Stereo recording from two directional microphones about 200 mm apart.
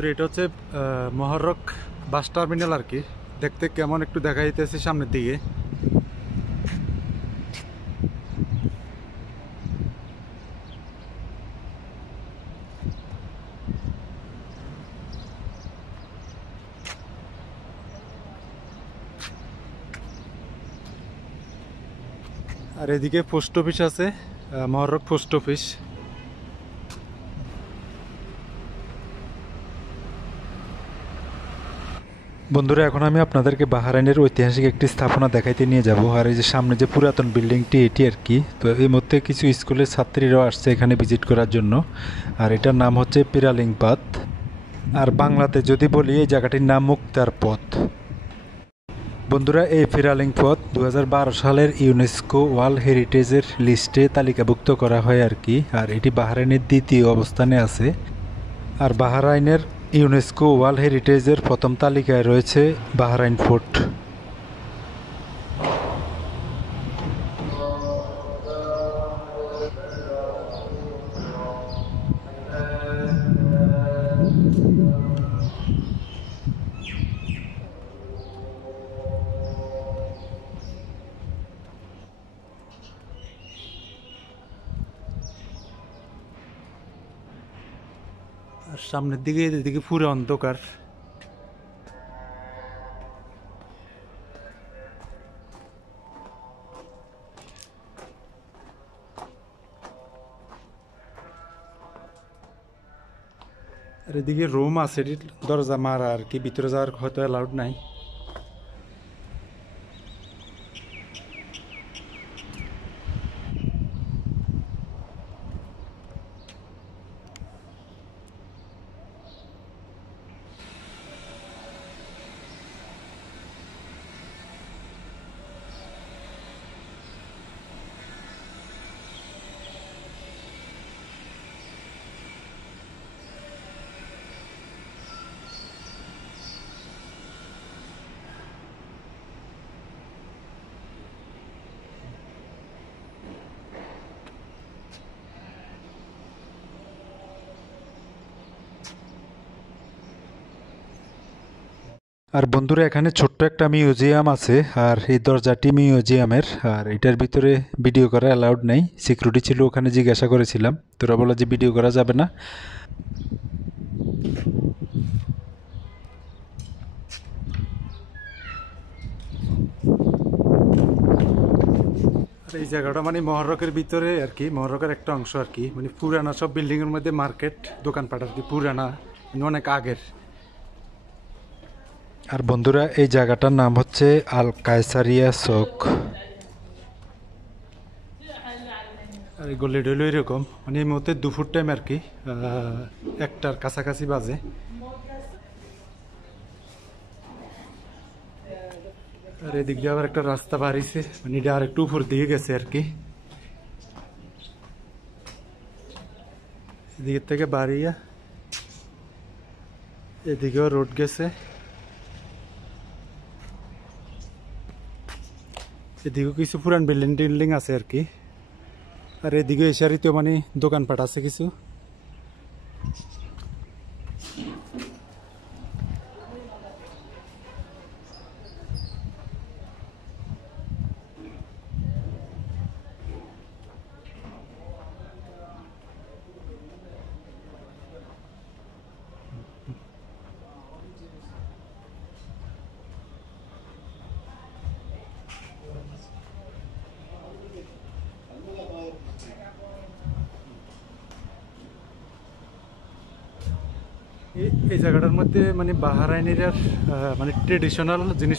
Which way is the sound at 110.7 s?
40° right (ahead or behind).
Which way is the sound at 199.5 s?
10° right (ahead or behind).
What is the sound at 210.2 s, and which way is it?
Speech, 5° left (ahead or behind).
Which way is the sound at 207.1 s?
5° right (ahead or behind).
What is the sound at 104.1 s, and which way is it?
A man's voice, 15° left (ahead or behind).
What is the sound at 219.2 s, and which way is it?
Speech, 15° right (ahead or behind).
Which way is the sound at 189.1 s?
5° right (ahead or behind).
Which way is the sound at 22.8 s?
Centre (ahead or behind).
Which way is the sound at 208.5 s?
15° right (ahead or behind).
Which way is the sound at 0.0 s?
5° right (ahead or behind).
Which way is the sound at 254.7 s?
10° right (ahead or behind).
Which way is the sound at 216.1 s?
5° right (ahead or behind).